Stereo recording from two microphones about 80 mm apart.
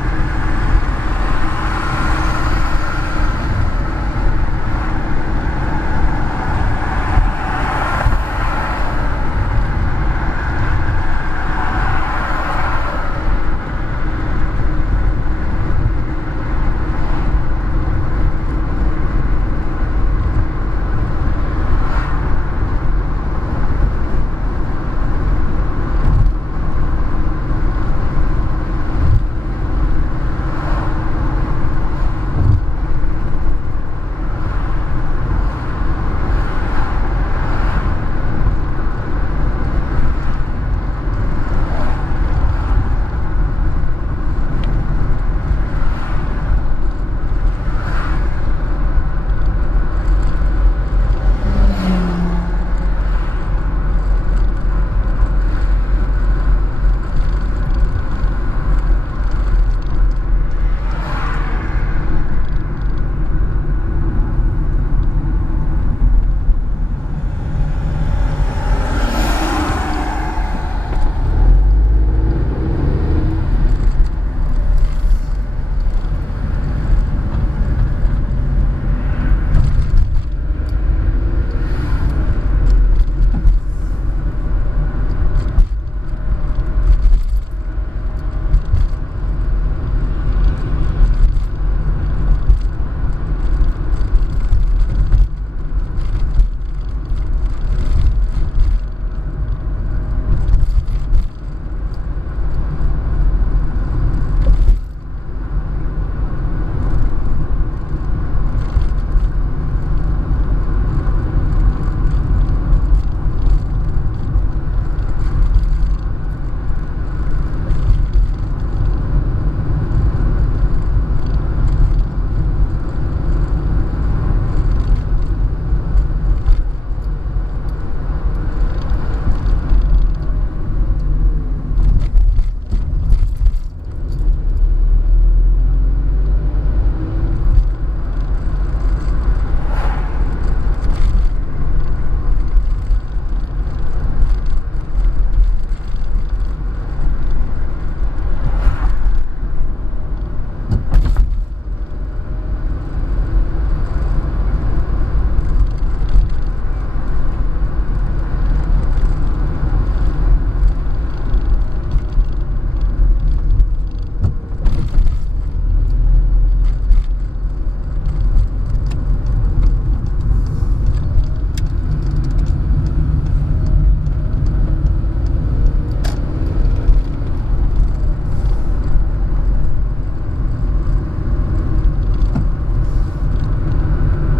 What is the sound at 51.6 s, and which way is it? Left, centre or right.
Vehicle, left.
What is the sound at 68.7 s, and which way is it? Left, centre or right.
Vehicle, centre.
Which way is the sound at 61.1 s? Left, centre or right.
Left.